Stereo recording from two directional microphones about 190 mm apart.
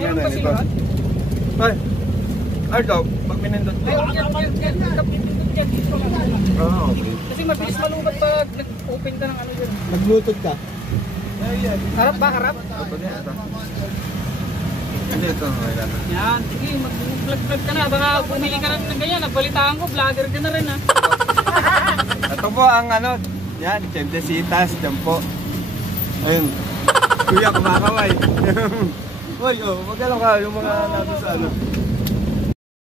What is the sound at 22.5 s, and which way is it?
Speech, 5° right (ahead or behind).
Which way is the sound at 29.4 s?
20° right (ahead or behind).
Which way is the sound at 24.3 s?
15° right (ahead or behind).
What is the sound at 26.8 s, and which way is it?
Speech, centre (ahead or behind).